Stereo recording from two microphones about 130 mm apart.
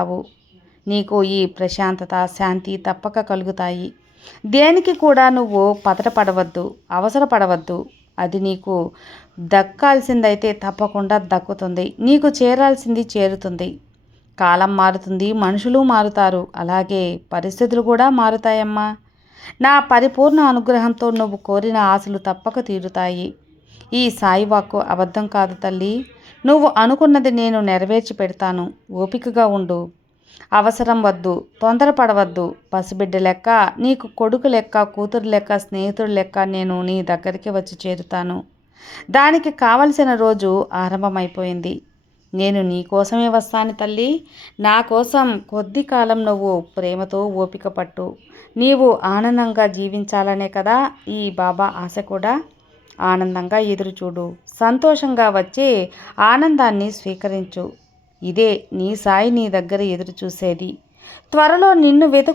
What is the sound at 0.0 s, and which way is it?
Speech, 5° left (ahead or behind).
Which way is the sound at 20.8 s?
Centre (ahead or behind).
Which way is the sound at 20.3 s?
20° right (ahead or behind).